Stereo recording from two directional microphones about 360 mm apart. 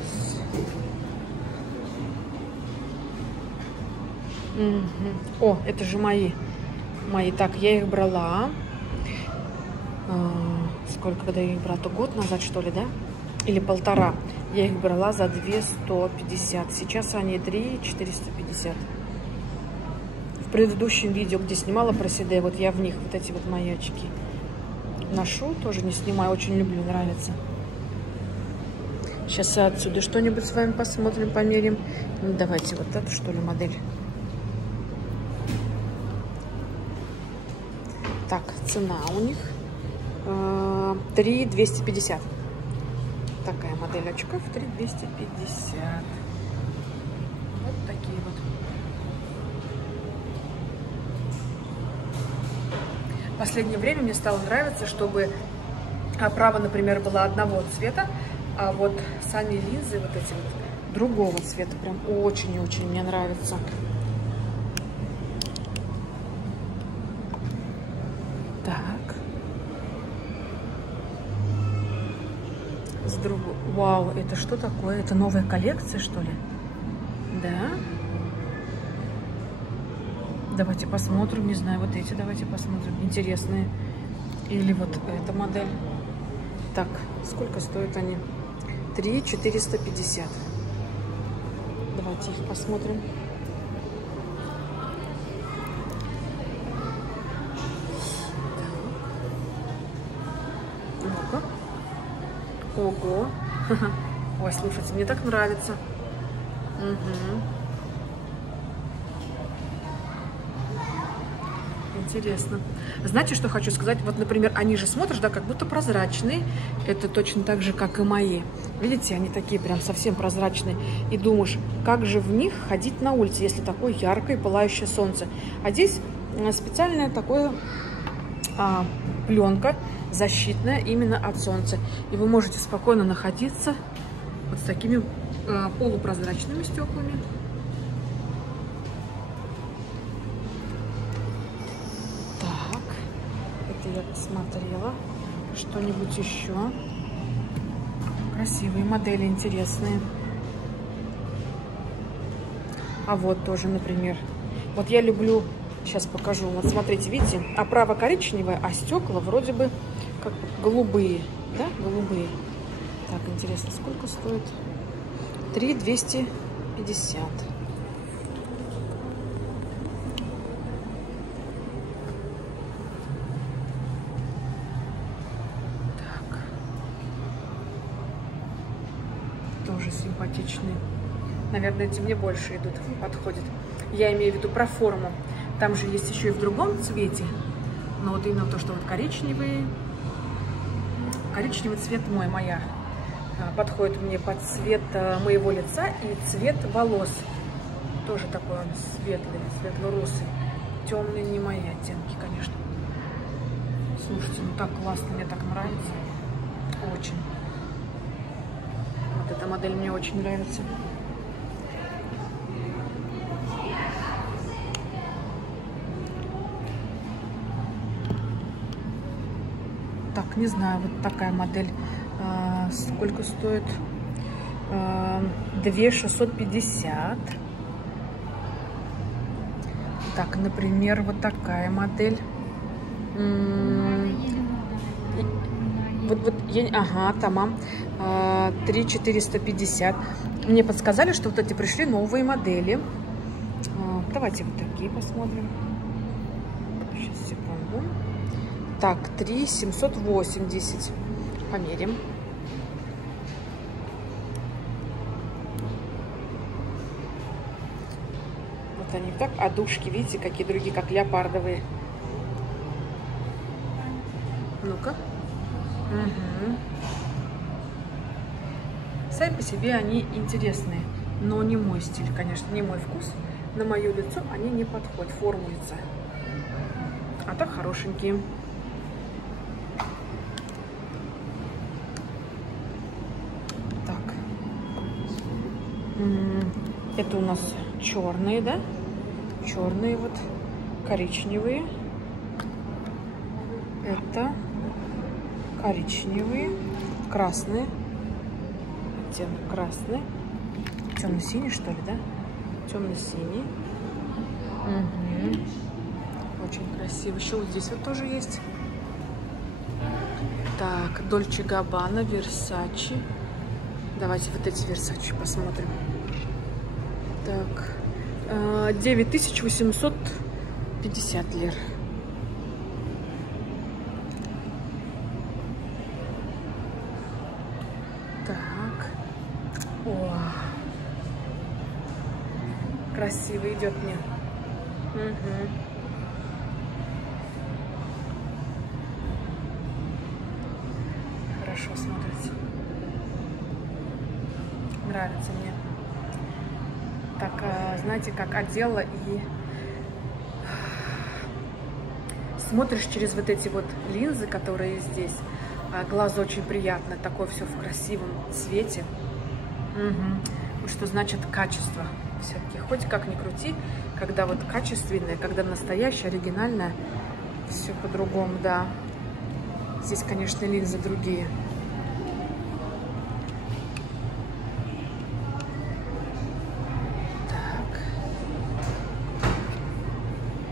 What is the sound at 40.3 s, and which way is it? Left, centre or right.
Mantra, centre.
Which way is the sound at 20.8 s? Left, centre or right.
Centre.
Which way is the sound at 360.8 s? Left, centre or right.
Centre.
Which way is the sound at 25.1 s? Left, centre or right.
Centre.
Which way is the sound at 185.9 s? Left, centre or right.
Centre.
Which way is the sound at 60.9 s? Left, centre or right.
Centre.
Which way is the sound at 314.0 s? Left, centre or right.
Centre.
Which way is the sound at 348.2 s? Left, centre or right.
Centre.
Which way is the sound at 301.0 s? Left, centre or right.
Centre.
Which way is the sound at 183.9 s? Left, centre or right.
Centre.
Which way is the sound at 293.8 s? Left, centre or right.
Centre.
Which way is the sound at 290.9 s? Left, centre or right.
Centre.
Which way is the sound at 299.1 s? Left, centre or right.
Centre.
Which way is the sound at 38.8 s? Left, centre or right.
Centre.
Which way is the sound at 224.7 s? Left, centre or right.
Centre.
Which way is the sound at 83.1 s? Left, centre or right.
Centre.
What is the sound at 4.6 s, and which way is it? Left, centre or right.
A woman's voice, centre.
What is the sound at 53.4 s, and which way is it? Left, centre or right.
A woman's voice, centre.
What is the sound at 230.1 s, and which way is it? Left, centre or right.
Speech, centre.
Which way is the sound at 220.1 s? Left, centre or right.
Centre.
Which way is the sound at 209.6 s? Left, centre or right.
Centre.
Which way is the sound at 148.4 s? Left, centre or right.
Centre.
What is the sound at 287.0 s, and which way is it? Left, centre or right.
A woman's voice, centre.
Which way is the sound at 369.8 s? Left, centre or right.
Centre.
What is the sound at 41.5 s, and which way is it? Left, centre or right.
A woman's voice, centre.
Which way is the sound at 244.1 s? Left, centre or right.
Centre.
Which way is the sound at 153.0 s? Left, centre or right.
Centre.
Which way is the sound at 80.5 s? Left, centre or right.
Centre.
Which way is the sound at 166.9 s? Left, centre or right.
Centre.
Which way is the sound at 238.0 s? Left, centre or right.
Centre.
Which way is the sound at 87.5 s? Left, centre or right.
Centre.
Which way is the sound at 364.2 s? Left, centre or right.
Centre.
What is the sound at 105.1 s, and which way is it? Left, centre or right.
Speech, centre.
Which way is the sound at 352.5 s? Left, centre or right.
Centre.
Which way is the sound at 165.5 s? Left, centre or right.
Centre.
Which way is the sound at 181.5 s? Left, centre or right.
Centre.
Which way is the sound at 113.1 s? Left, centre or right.
Centre.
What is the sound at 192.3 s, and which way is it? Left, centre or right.
Speech, centre.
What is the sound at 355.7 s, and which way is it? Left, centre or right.
A woman's voice, centre.